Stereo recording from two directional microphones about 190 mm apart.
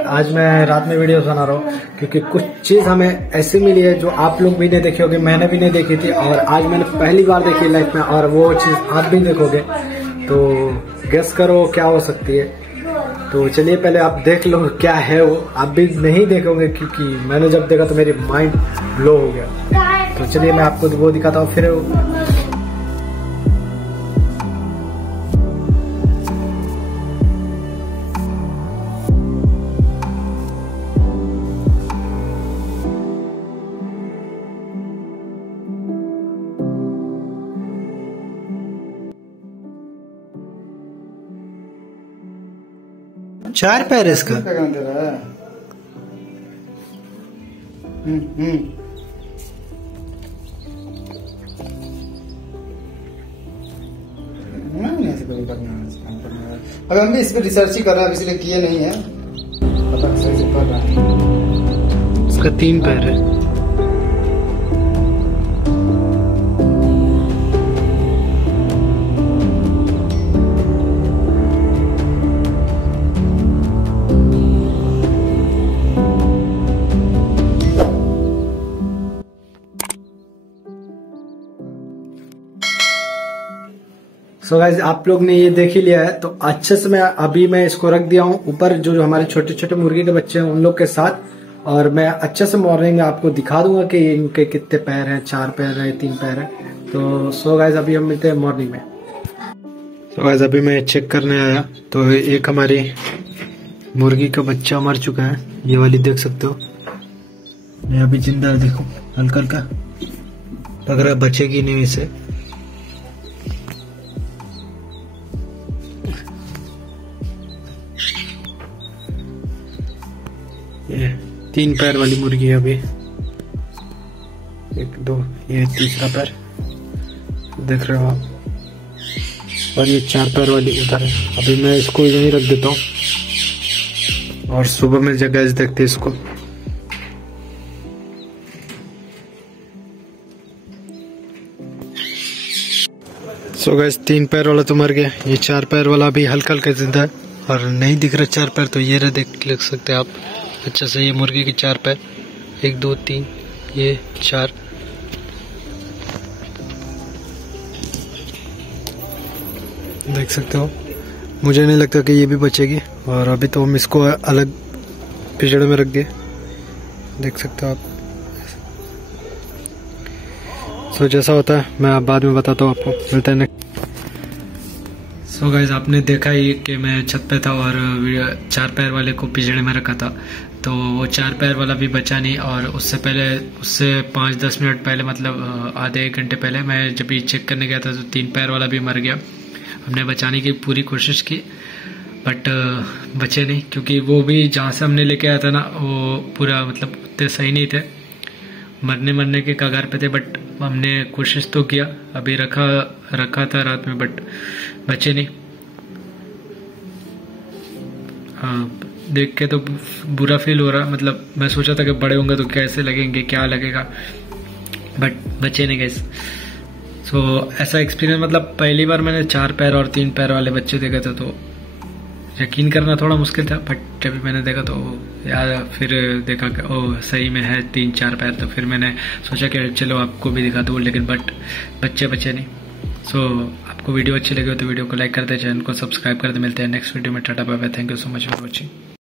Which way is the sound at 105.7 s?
20° right (ahead or behind).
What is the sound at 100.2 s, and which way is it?
Speech, 15° left (ahead or behind).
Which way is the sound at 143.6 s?
Centre (ahead or behind).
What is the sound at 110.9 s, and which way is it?
Speech, 35° right (ahead or behind).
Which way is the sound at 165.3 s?
5° left (ahead or behind).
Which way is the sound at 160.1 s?
20° left (ahead or behind).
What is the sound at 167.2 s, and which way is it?
Speech, centre (ahead or behind).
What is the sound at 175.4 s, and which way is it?
Speech, centre (ahead or behind).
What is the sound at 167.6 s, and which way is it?
Speech, 5° left (ahead or behind).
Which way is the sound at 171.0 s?
5° left (ahead or behind).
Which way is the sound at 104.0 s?
10° left (ahead or behind).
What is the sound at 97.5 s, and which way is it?
Speech, centre (ahead or behind).